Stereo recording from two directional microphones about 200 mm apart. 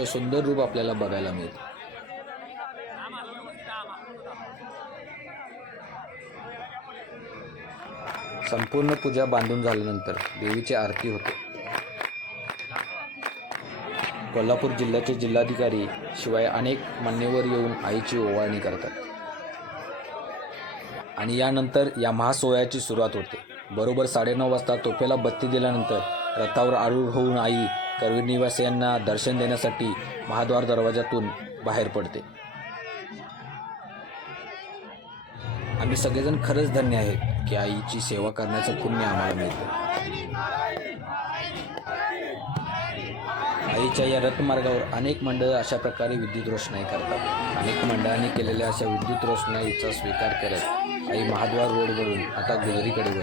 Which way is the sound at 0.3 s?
25° right (ahead or behind).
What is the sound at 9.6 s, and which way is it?
Speech, 45° right (ahead or behind).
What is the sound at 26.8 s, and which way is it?
Speech, 20° right (ahead or behind).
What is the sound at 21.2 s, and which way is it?
Speech, 25° right (ahead or behind).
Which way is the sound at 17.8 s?
25° right (ahead or behind).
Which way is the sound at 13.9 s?
30° right (ahead or behind).